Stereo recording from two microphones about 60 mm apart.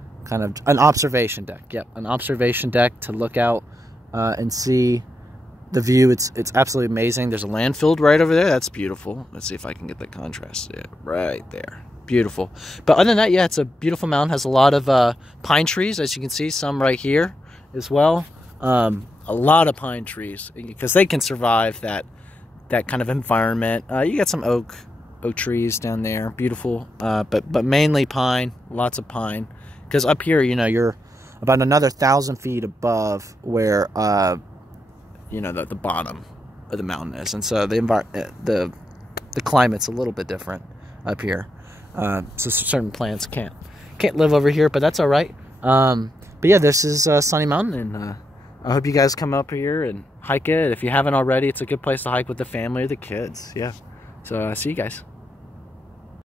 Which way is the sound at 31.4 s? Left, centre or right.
Right.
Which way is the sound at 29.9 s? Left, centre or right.
Centre.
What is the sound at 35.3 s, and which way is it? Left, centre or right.
Speech, left.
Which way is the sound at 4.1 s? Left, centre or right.
Right.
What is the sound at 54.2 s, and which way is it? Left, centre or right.
Speech, left.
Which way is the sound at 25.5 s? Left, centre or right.
Left.